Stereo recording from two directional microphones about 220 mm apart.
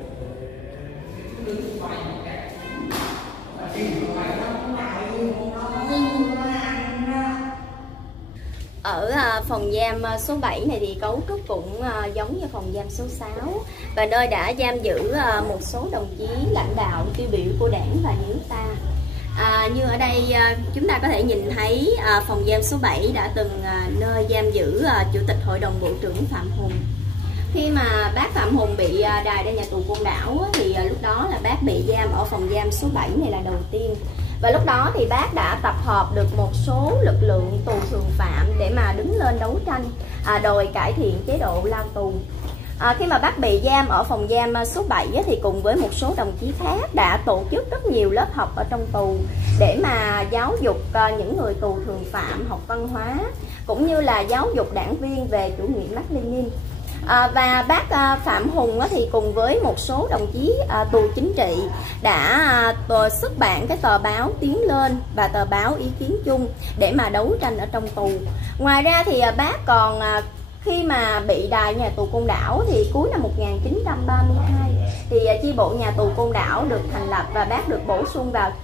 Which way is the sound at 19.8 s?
50° right (ahead or behind).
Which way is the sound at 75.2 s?
10° left (ahead or behind).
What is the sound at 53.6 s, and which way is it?
A woman's voice, 15° left (ahead or behind).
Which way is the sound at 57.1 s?
15° left (ahead or behind).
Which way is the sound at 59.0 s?
10° left (ahead or behind).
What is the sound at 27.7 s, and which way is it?
A woman's voice, 50° right (ahead or behind).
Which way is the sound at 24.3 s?
50° right (ahead or behind).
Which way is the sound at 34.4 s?
15° right (ahead or behind).